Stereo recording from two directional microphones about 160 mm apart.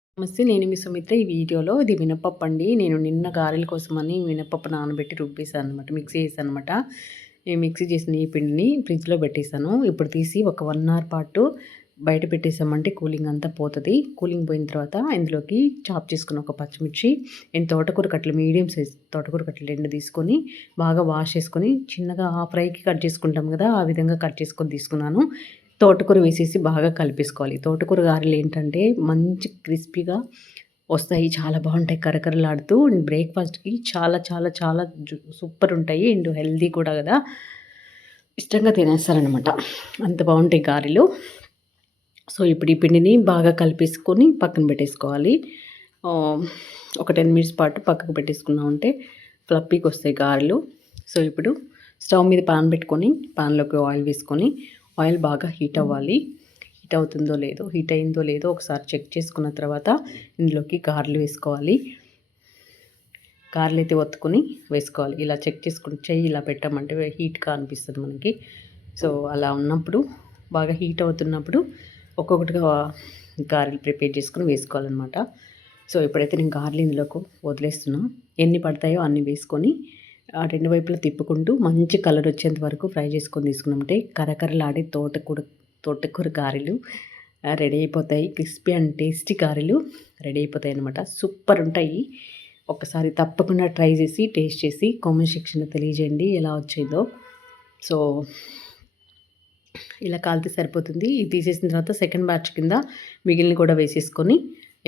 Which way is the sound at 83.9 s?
10° left (ahead or behind).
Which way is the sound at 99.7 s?
10° left (ahead or behind).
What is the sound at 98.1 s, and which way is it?
Speech, 10° left (ahead or behind).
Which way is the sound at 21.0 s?
15° left (ahead or behind).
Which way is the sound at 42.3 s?
Centre (ahead or behind).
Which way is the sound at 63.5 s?
20° left (ahead or behind).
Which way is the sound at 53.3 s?
15° left (ahead or behind).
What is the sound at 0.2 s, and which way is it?
Speech, 15° left (ahead or behind).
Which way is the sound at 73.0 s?
10° left (ahead or behind).